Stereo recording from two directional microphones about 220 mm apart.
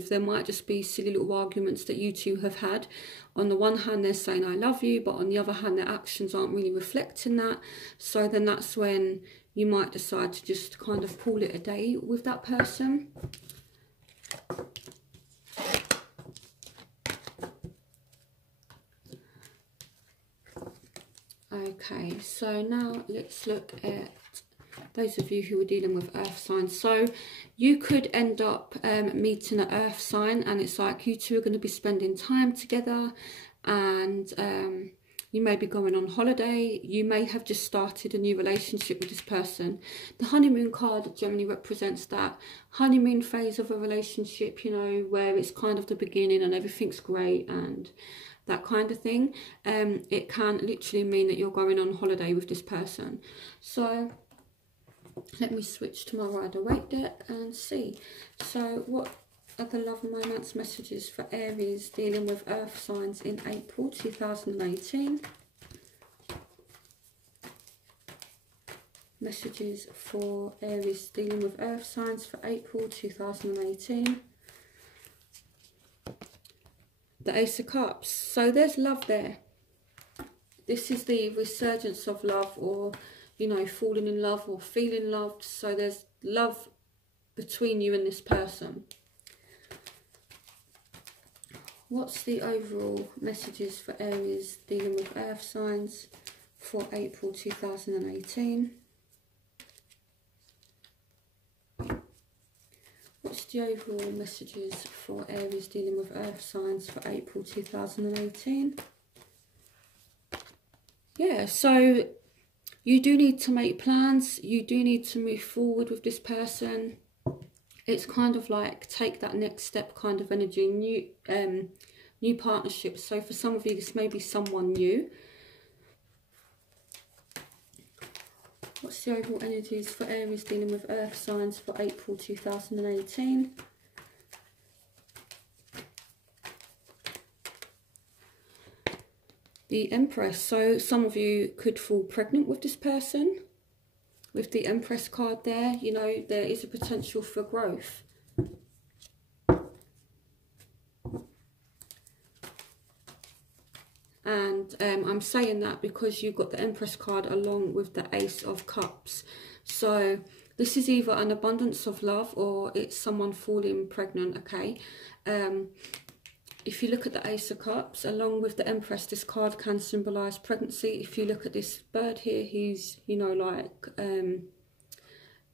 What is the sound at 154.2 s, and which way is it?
Speech, 45° right (ahead or behind).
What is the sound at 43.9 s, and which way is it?
Speech, 45° right (ahead or behind).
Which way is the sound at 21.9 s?
45° right (ahead or behind).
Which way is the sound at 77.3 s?
40° right (ahead or behind).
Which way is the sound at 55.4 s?
45° right (ahead or behind).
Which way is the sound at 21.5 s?
45° right (ahead or behind).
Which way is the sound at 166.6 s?
40° right (ahead or behind).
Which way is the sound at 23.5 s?
45° right (ahead or behind).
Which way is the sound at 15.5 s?
35° right (ahead or behind).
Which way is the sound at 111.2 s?
40° right (ahead or behind).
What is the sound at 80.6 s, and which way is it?
Speech, 40° right (ahead or behind).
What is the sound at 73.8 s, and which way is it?
Speech, 40° right (ahead or behind).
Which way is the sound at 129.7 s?
45° right (ahead or behind).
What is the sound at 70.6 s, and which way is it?
Speech, 45° right (ahead or behind).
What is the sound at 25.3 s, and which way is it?
Speech, 45° right (ahead or behind).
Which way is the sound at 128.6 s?
40° right (ahead or behind).